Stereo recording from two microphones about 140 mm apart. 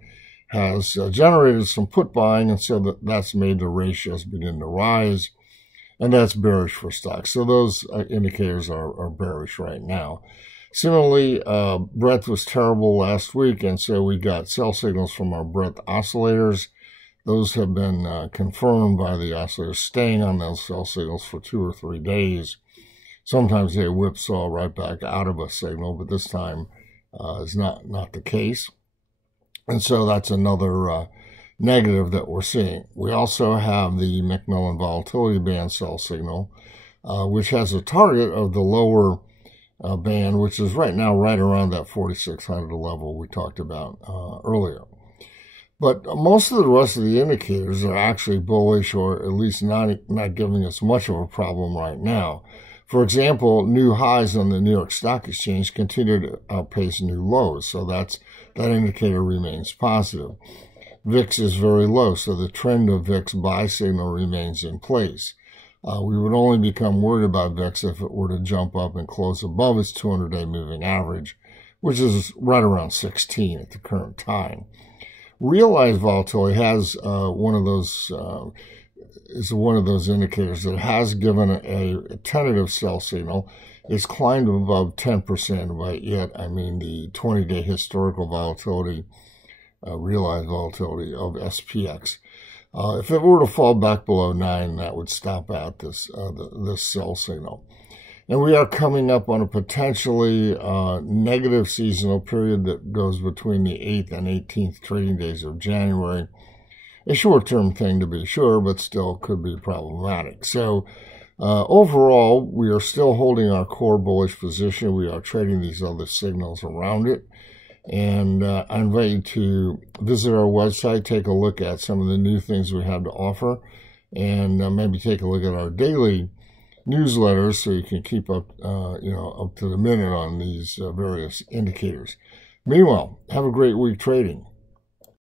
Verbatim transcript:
has uh, generated some put buying, and so that, that's made the ratios begin to rise, and that's bearish for stocks. So those uh, indicators are, are bearish right now. Similarly, uh, breadth was terrible last week, and so we got sell signals from our breadth oscillators. Those have been uh, confirmed by the oscillators staying on those sell signals for two or three days. Sometimes they whipsaw right back out of a signal, but this time uh, is not, not the case. And so that's another uh, negative that we're seeing. We also have the McMillan Volatility Band sell signal, uh, which has a target of the lower uh, band, which is right now right around that forty-six hundred level we talked about uh, earlier. But most of the rest of the indicators are actually bullish, or at least not, not giving us much of a problem right now. For example, new highs on the New York Stock Exchange continue to outpace new lows, so that's that indicator remains positive. V I X is very low, so the trend of V I X buy signal remains in place. Uh, we would only become worried about V I X if it were to jump up and close above its two hundred day moving average, which is right around sixteen at the current time. Realized volatility has uh, one of those uh, is one of those indicators that has given a, a tentative sell signal. It's climbed above ten percent, but yet, I mean, the twenty day historical volatility, uh, realized volatility of S P X. Uh, if it were to fall back below nine, that would stop out this uh, the, this sell signal. And we are coming up on a potentially uh, negative seasonal period that goes between the eighth and eighteenth trading days of January. A short-term thing to be sure, but still could be problematic. So uh, overall, we are still holding our core bullish position. We are trading these other signals around it. And uh, I invite you to visit our website, take a look at some of the new things we have to offer, and uh, maybe take a look at our daily newsletters so you can keep up, uh, you know, up to the minute on these uh, various indicators. Meanwhile, have a great week trading.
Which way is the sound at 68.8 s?
60° left (ahead or behind).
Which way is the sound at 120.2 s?
60° left (ahead or behind).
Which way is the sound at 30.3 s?
40° left (ahead or behind).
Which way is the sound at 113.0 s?
40° left (ahead or behind).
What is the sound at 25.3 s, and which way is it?
Speech, 60° left (ahead or behind).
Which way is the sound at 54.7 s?
60° left (ahead or behind).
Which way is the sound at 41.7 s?
60° left (ahead or behind).